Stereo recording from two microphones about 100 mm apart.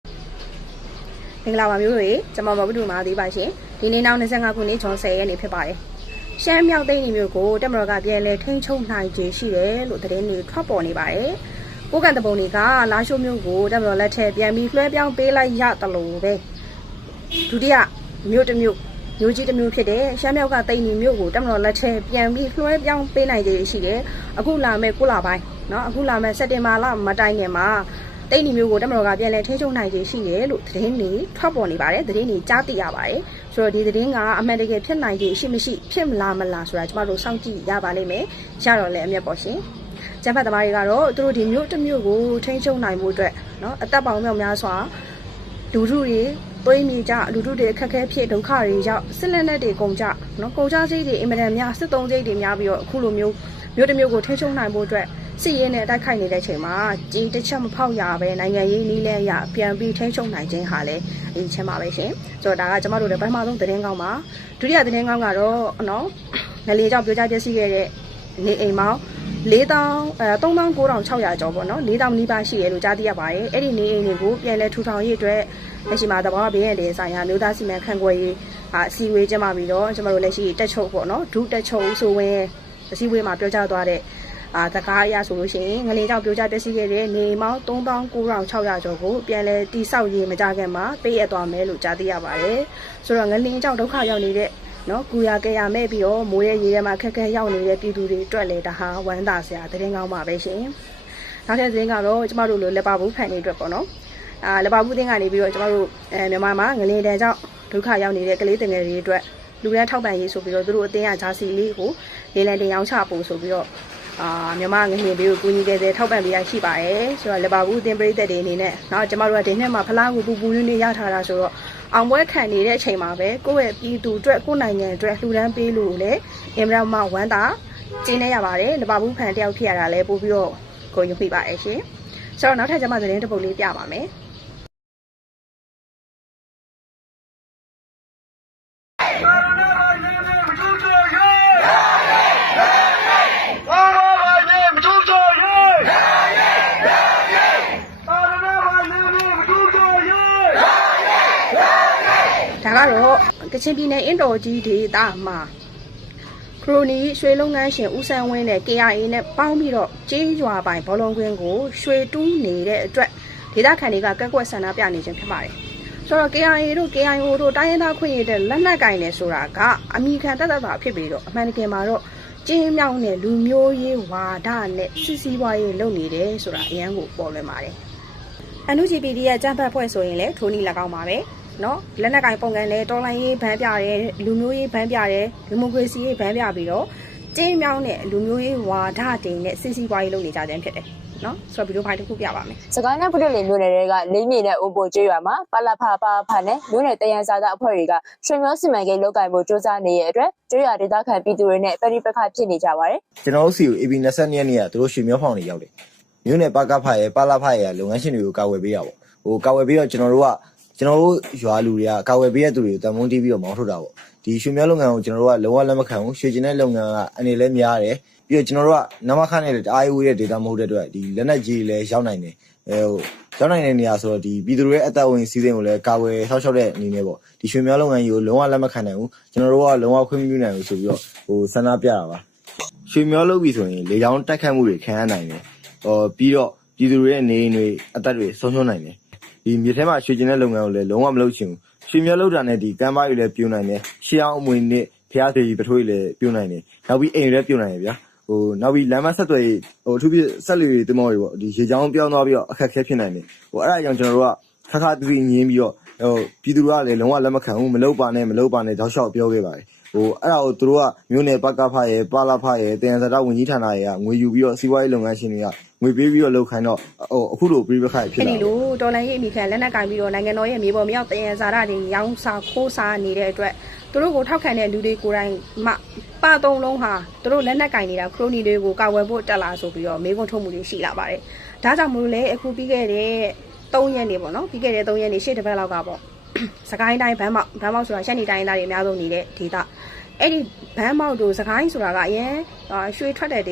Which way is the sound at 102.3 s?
25° right (ahead or behind).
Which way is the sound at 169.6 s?
30° right (ahead or behind).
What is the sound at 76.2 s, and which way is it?
A woman's voice, 20° right (ahead or behind).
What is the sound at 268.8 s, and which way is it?
A woman's voice, 30° right (ahead or behind).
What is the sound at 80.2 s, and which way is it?
A woman's voice, 35° right (ahead or behind).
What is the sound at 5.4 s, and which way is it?
Speech, 15° right (ahead or behind).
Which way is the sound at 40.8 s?
15° right (ahead or behind).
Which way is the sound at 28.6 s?
25° right (ahead or behind).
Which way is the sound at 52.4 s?
20° right (ahead or behind).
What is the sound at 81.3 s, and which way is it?
A woman's voice, 40° right (ahead or behind).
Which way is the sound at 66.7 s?
30° right (ahead or behind).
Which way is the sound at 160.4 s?
20° right (ahead or behind).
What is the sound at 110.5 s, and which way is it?
Speech, 15° right (ahead or behind).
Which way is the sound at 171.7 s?
15° right (ahead or behind).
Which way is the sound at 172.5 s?
35° right (ahead or behind).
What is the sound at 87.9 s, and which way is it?
A woman's voice, 20° right (ahead or behind).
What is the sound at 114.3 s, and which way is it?
A woman's voice, 15° right (ahead or behind).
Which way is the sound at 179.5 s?
5° right (ahead or behind).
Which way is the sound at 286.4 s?
35° right (ahead or behind).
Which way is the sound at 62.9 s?
15° right (ahead or behind).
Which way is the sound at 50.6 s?
35° right (ahead or behind).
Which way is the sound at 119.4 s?
35° right (ahead or behind).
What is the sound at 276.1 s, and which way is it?
A woman's voice, 35° right (ahead or behind).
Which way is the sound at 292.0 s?
30° right (ahead or behind).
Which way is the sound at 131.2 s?
35° right (ahead or behind).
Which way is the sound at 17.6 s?
30° right (ahead or behind).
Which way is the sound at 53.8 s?
45° right (ahead or behind).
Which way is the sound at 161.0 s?
10° right (ahead or behind).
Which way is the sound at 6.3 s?
35° right (ahead or behind).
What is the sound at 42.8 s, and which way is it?
A woman's voice, 25° right (ahead or behind).